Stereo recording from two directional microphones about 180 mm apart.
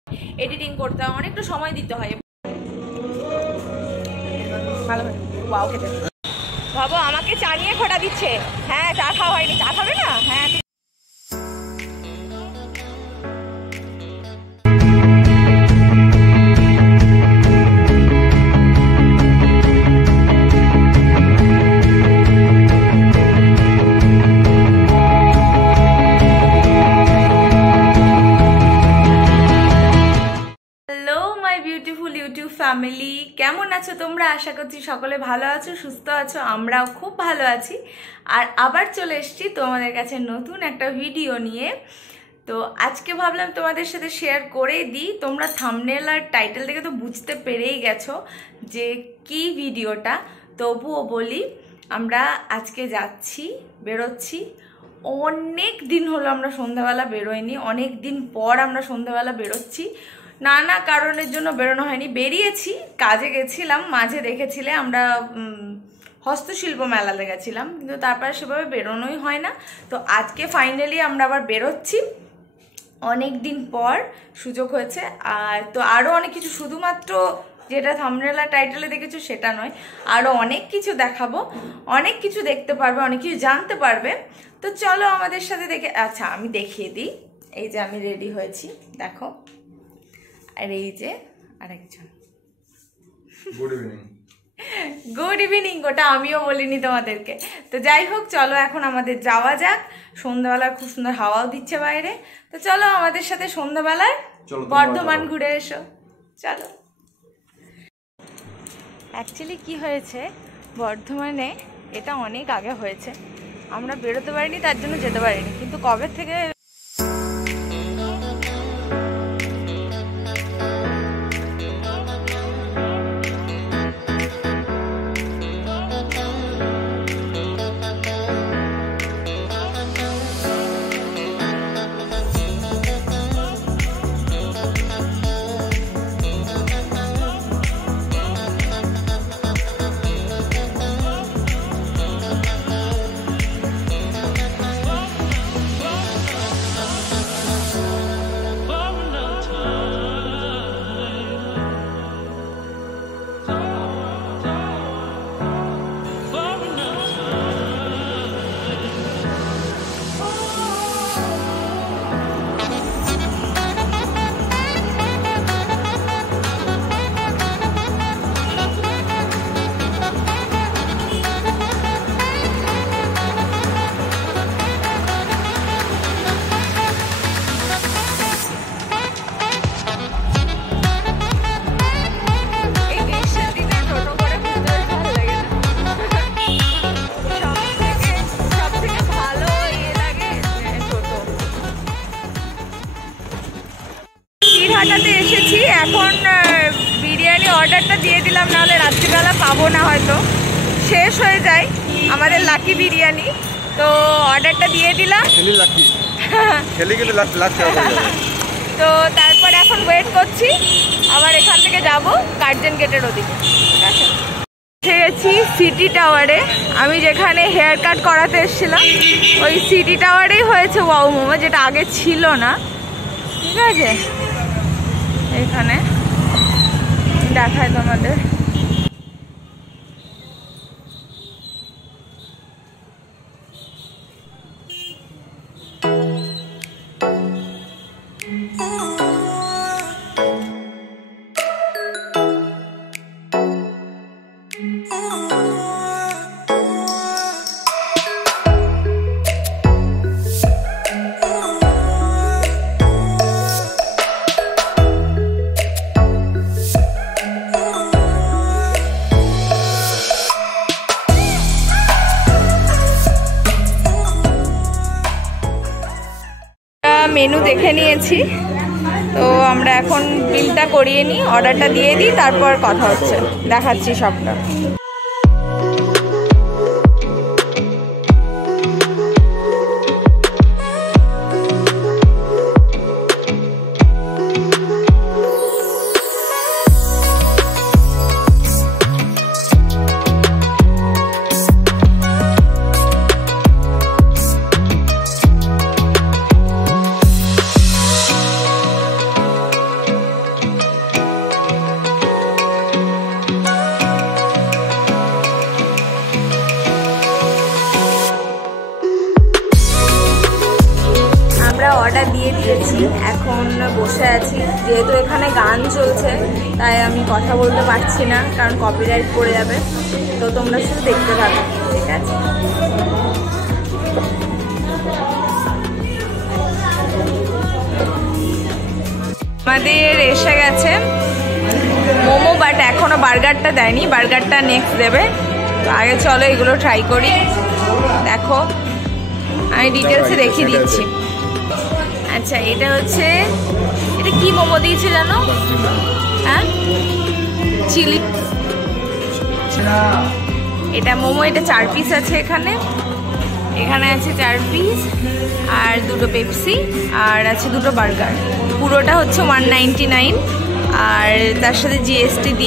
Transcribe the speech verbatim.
Editing করতে হয়, অনেকটা সময় দিতে হয়। ভালো ওয়াও খেতে ভাবো আমাকে চা নিয়ে খোটা দিচ্ছে। হ্যাঁ চা খাওয়া হয়নি, চা খাবে না? হ্যাঁ ফ্যামিলি, কেমন আছো তোমরা? আশা করছি সকলে ভালো আছো, সুস্থ আছো, আমরাও খুব ভালো আছি। আর আবার চলে এসেছি তোমাদের কাছে নতুন একটা ভিডিও নিয়ে। তো আজকে ভাবলাম তোমাদের সাথে শেয়ার করে দিই। তোমরা থাম্বনেল আর টাইটেল থেকে তো বুঝতে পেরেই গেছো যে কি ভিডিওটা, তবুও বলি আমরা আজকে যাচ্ছি, বেরোচ্ছি। অনেক দিন হলো আমরা সন্ধ্যাবেলা বেরোইনি, অনেক দিন পর আমরা সন্ধ্যাবেলা বেরোচ্ছি। নানা কারণের জন্য বেরোনো হয়নি, বেরিয়েছি, কাজে গেছিলাম, মাঝে দেখেছিলে আমরা হস্তশিল্প মেলাতে গেছিলাম, কিন্তু তারপরে সেভাবে বেরোনোই হয় না। তো আজকে ফাইনালি আমরা আবার বেরোচ্ছি, অনেক দিন পর সুযোগ হয়েছে। আর তো আরও অনেক কিছু, শুধুমাত্র যেটা থাম্বনেল আর টাইটেলে দেখেছো সেটা নয়, আরও অনেক কিছু দেখাবো, অনেক কিছু দেখতে পারবে, অনেক কিছু জানতে পারবে। তো চলো আমাদের সাথে দেখে। আচ্ছা আমি দেখিয়ে দিই, এই যে আমি রেডি হয়েছি, দেখো। আর এই যে আরেকজন, গুড ইভিনিং। গুড ইভিনিং, ওটা আমিও বলিনি তোমাদেরকে। তো যাই হোক, চলো এখন আমাদের যাওয়া যাক। সন্ধ্যাবেলার খুব সুন্দর হাওয়াও দিচ্ছে বাইরে। তো চলো আমাদের সাথে সন্ধ্যাবেলায় বর্ধমান ঘুরে এসো, চলো। অ্যাকচুয়ালি কি হয়েছে, বর্ধমানে এটা অনেক আগে হয়েছে, আমরা বেরোতে পারিনি, তার জন্য যেতে পারিনি। কিন্তু কবে থেকে ক্ষীরহাটাতে এসেছি, এখন বিরিয়ানি অর্ডারটা দিয়ে দিলাম, নাহলে রাত্রিবেলা পাবো না, হয়তো শেষ হয়ে যায় আমাদের লাকি বিরিয়ানি। তো অর্ডারটা দিয়ে দিলাম, তো তারপর এখন ওয়েট করছি, আবার এখান থেকে যাব গার্জেন গেটের ওদিকে। এসে গেছি সিটি টাওয়ারে, আমি যেখানে হেয়ার কাট করাতে এসেছিলাম ওই সিটি টাওয়ারেই হয়েছে ওয়াও মোমো, যেটা আগে ছিল না। ঠিক আছে, এখানে দেখায় তোমাদের। মেনু দেখে নিয়েছি, তো আমরা এখন বিলটা করিয়ে নিই, অর্ডারটা দিয়ে দিই, তারপর কথা হচ্ছে, দেখাচ্ছি সবটা। অর্ডার দিয়ে দিয়েছি, এখন বসে আছি, যেহেতু এখানে গান চলছে তাই আমি কথা বলতে পারছি না, কারণ কপিরাইট পড়ে যাবে। তো তোমরা শুধু দেখতে পাবে, ঠিক আছে? আমাদের এসে গেছে মোমো, বাট এখনো বার্গারটা দেয়নি, বার্গারটা নেক্সট দেবে। তো আগে চলো এগুলো ট্রাই করি। দেখো আমি ডিটেলসে দেখিয়ে দিচ্ছি। আচ্ছা, এটা হচ্ছে, এটা কি মোমো দিয়েছে জানো? হ্যাঁ, চিলি, এটা মোমো, এটা চার পিস আছে এখানে, এখানে আছে চার পিস, আর দুটো পেপসি, আর আছে দুটো বার্গার। পুরোটা হচ্ছে ওয়ান নাইনটি নাইন, আর তার সাথে জিএসটি দিয়ে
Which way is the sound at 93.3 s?
20° right (ahead or behind).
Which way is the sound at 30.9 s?
5° right (ahead or behind).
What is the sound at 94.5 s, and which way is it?
A woman's voice, 10° right (ahead or behind).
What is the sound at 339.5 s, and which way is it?
Music, 5° left (ahead or behind).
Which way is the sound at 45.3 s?
Centre (ahead or behind).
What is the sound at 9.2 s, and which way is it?
A woman's voice, centre (ahead or behind).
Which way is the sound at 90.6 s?
20° right (ahead or behind).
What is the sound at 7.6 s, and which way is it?
A woman's voice, centre (ahead or behind).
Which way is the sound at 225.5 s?
Centre (ahead or behind).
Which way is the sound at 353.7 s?
5° right (ahead or behind).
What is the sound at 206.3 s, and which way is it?
Vehicle, centre (ahead or behind).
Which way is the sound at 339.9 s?
5° left (ahead or behind).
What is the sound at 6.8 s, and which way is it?
Speech, 10° right (ahead or behind).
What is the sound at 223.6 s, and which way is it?
Speech, 5° right (ahead or behind).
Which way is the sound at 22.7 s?
Centre (ahead or behind).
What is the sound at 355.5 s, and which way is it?
Speech, centre (ahead or behind).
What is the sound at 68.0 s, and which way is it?
A woman's voice, 5° right (ahead or behind).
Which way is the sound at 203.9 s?
Centre (ahead or behind).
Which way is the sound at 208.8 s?
Centre (ahead or behind).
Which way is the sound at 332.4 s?
Centre (ahead or behind).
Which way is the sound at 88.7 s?
Centre (ahead or behind).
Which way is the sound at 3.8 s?
Centre (ahead or behind).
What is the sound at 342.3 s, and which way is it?
A woman's voice, 10° right (ahead or behind).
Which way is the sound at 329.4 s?
Centre (ahead or behind).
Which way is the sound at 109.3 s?
Centre (ahead or behind).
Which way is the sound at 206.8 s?
10° right (ahead or behind).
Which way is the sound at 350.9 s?
5° right (ahead or behind).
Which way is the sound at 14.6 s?
Centre (ahead or behind).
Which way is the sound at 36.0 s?
5° right (ahead or behind).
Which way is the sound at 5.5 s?
Centre (ahead or behind).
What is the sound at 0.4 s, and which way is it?
A woman's voice, 5° right (ahead or behind).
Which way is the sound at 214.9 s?
5° right (ahead or behind).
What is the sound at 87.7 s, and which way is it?
A woman's voice, 15° left (ahead or behind).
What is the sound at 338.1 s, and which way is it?
Music, 5° left (ahead or behind).